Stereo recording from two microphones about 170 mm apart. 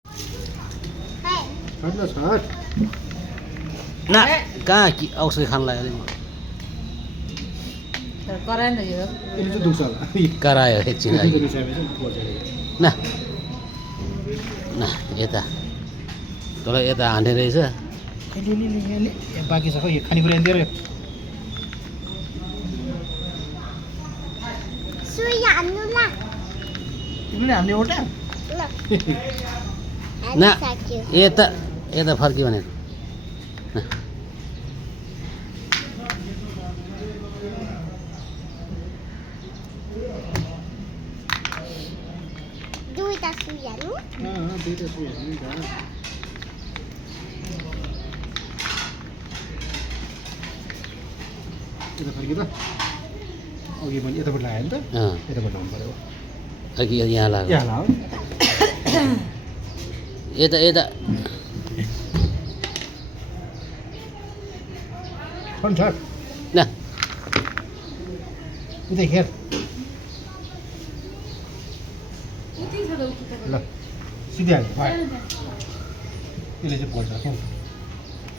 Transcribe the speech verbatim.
hot hot ना कहाँ की औषधि खान लाग्यो कराए न यो यसले चाहिँ दुख्छ होला करायो एकछिन न न यता तँलाई यता हान्ने रहेछ बाँकी छ खै खानेकुरा दिएर सुई हान्नु ल तिमीले हान्ने एउटा न यता यता फर्की भनेको दुईटा सुई हान्नु अँ दुईटा सुई हान्नु यता फर्की त अघि पनि यताबाट लाग्यो नि त यताबाट लाउनु पर्यो अघि यहाँ लाग्यो यहाँ लाग्यो यता यता छन् छ न उतै खेल ल सिधै हाल्नु यसले चाहिँ पर्छ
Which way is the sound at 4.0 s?
20° left (ahead or behind).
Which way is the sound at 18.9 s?
55° left (ahead or behind).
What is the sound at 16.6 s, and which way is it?
Speech, 15° left (ahead or behind).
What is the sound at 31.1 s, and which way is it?
A man's voice, 20° left (ahead or behind).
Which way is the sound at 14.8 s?
30° left (ahead or behind).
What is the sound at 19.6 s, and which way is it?
Speech, 50° left (ahead or behind).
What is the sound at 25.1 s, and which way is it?
Children playing, 20° right (ahead or behind).